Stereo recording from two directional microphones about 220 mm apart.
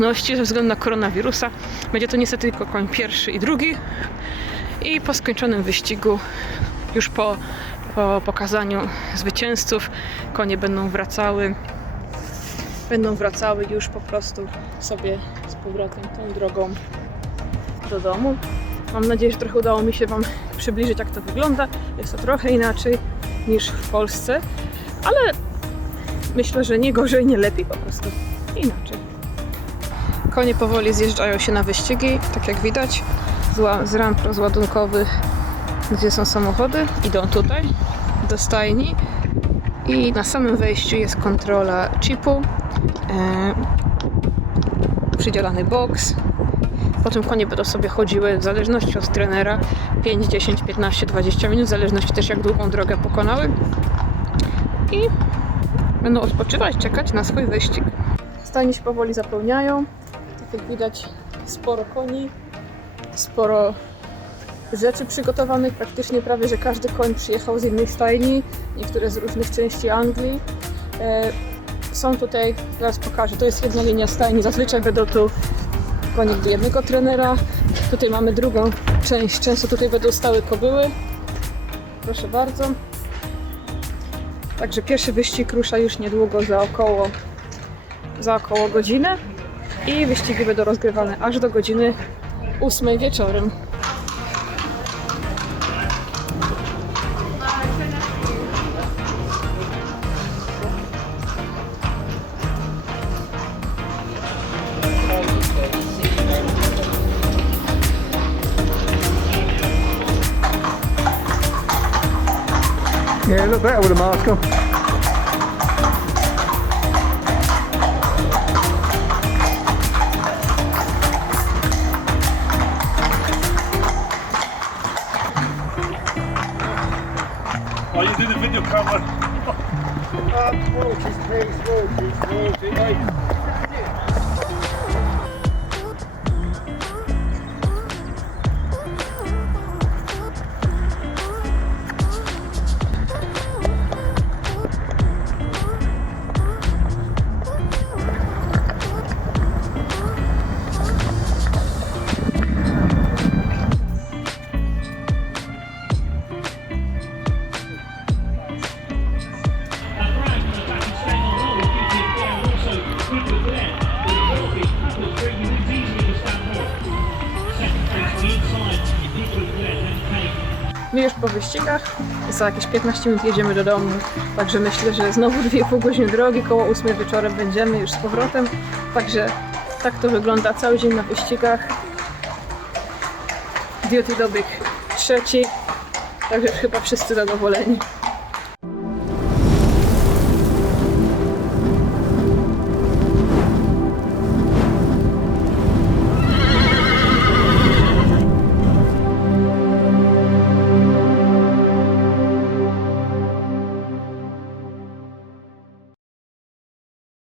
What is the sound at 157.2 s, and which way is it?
Music, centre (ahead or behind).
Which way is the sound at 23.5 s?
Centre (ahead or behind).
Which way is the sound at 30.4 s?
Centre (ahead or behind).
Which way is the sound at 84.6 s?
Centre (ahead or behind).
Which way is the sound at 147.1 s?
Centre (ahead or behind).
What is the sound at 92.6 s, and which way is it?
Speech, 20° right (ahead or behind).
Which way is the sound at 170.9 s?
5° right (ahead or behind).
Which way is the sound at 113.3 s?
5° left (ahead or behind).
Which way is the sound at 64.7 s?
10° right (ahead or behind).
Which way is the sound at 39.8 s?
5° right (ahead or behind).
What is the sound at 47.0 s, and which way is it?
Speech, centre (ahead or behind).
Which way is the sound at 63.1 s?
20° right (ahead or behind).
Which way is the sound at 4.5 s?
Centre (ahead or behind).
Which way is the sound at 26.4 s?
Centre (ahead or behind).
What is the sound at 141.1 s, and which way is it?
Music, centre (ahead or behind).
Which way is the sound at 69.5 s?
15° right (ahead or behind).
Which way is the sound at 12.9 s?
5° right (ahead or behind).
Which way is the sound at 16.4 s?
30° right (ahead or behind).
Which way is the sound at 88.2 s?
5° right (ahead or behind).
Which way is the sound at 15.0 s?
30° right (ahead or behind).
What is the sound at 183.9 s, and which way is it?
Speech, 5° right (ahead or behind).